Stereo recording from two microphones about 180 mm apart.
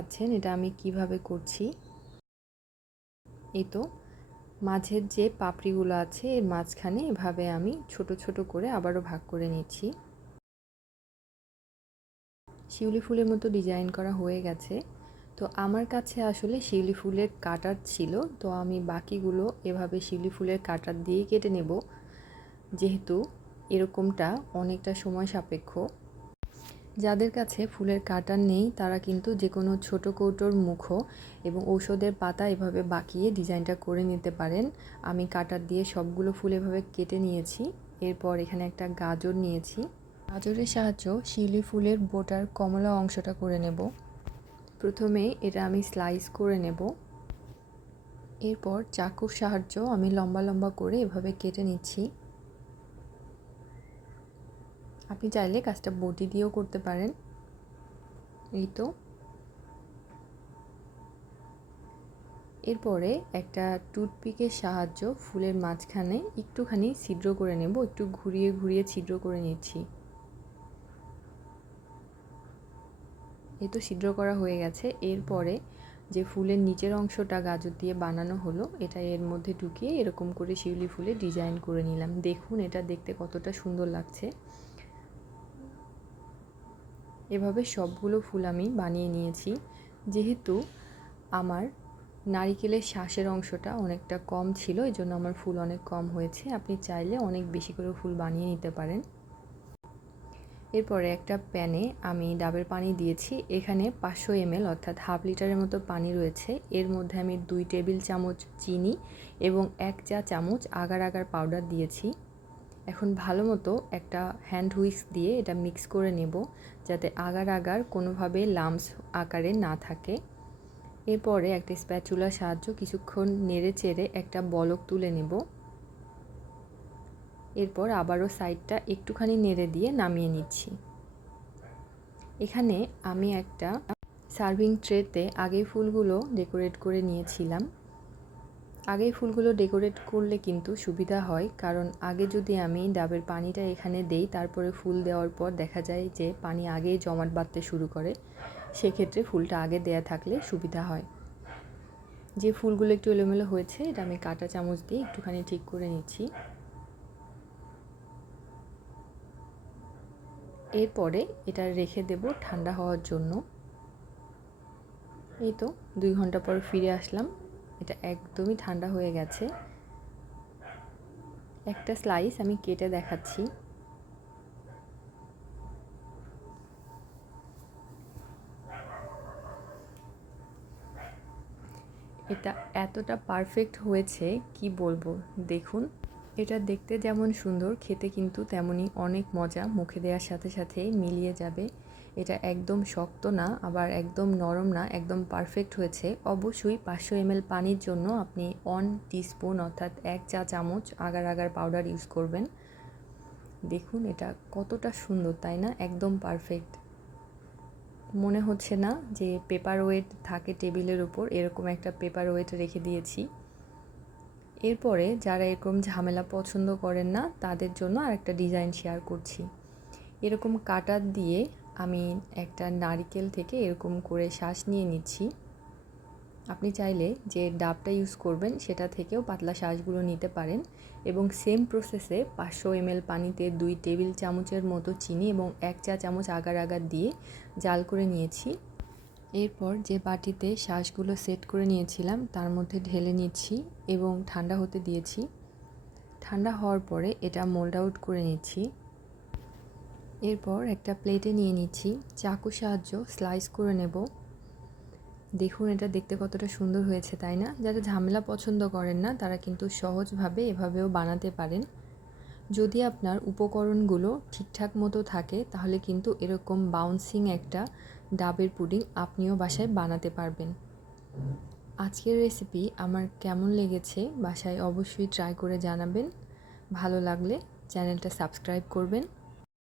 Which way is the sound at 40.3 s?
25° right (ahead or behind).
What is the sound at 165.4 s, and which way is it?
A woman's voice, 10° right (ahead or behind).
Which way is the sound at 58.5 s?
10° right (ahead or behind).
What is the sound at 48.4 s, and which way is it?
A woman's voice, 15° right (ahead or behind).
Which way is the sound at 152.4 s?
10° right (ahead or behind).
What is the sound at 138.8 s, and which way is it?
A woman's voice, 10° right (ahead or behind).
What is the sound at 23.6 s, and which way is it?
A woman's voice, 10° right (ahead or behind).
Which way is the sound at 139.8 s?
10° right (ahead or behind).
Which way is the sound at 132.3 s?
15° right (ahead or behind).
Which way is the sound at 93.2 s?
5° right (ahead or behind).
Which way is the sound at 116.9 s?
10° right (ahead or behind).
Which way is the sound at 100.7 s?
10° right (ahead or behind).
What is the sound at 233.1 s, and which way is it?
A woman's voice, 15° right (ahead or behind).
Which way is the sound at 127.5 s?
10° right (ahead or behind).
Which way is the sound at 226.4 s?
20° right (ahead or behind).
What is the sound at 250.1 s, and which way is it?
A woman's voice, 15° right (ahead or behind).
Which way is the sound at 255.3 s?
10° right (ahead or behind).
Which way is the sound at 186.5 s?
10° right (ahead or behind).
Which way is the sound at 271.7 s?
20° right (ahead or behind).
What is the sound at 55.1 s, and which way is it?
A woman's voice, 15° right (ahead or behind).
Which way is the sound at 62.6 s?
15° right (ahead or behind).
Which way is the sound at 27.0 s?
15° right (ahead or behind).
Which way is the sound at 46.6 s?
10° right (ahead or behind).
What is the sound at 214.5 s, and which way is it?
A woman's voice, 15° right (ahead or behind).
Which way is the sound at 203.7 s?
15° right (ahead or behind).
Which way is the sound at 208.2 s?
10° right (ahead or behind).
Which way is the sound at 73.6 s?
5° right (ahead or behind).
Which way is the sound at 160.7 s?
10° right (ahead or behind).